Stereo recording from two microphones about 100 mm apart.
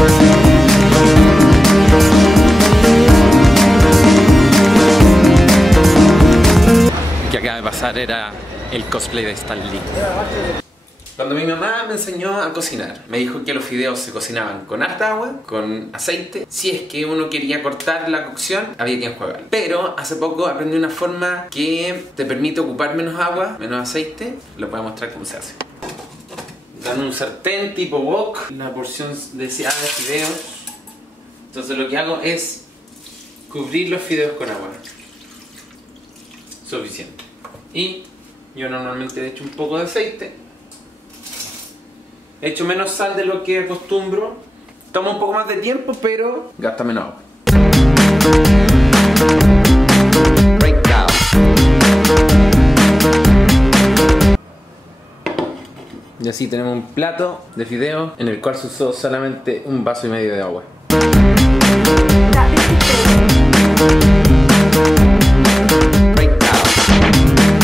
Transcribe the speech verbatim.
Lo que acaba de pasar era el cosplay de Stan Lee. Cuando mi mamá me enseñó a cocinar, me dijo que los fideos se cocinaban con harta agua, con aceite. Si es que uno quería cortar la cocción, había que enjuagar. Pero hace poco aprendí una forma que te permite ocupar menos agua, menos aceite. Les voy a mostrar cómo se hace. Dan un sartén tipo wok, la porción deseada de fideos. Entonces lo que hago es cubrir los fideos con agua. Suficiente. Y yo normalmente le echo un poco de aceite. He hecho menos sal de lo que acostumbro. Toma un poco más de tiempo, pero gasta menos agua. Breakdown. Y así tenemos un plato de fideos en el cual se usó solamente un vaso y medio de agua.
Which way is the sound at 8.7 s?
Centre (ahead or behind).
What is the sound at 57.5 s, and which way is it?
Speech, 5° left (ahead or behind).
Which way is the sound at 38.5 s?
10° right (ahead or behind).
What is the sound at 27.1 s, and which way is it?
Speech, 15° right (ahead or behind).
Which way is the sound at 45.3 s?
25° right (ahead or behind).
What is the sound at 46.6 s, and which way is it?
Speech, 10° left (ahead or behind).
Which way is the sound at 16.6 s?
Centre (ahead or behind).